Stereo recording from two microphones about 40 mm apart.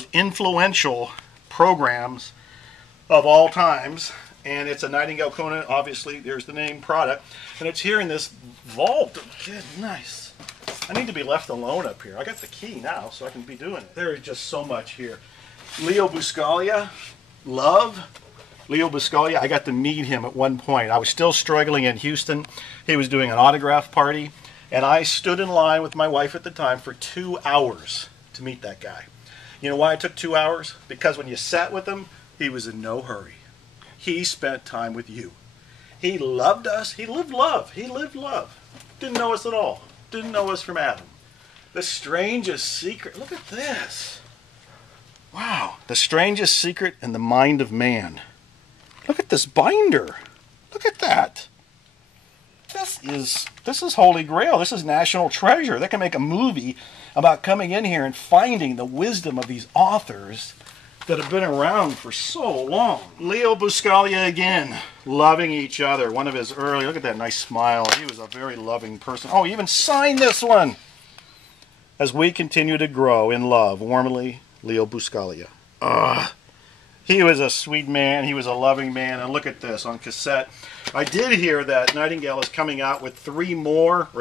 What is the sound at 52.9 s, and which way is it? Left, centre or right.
Speech, centre.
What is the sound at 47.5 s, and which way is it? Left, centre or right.
Speech, left.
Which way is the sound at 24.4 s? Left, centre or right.
Centre.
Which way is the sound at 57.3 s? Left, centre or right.
Left.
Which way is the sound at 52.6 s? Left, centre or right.
Left.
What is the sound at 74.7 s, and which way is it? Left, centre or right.
Speech, left.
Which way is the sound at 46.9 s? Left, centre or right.
Left.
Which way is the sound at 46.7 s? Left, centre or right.
Left.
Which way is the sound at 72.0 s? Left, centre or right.
Left.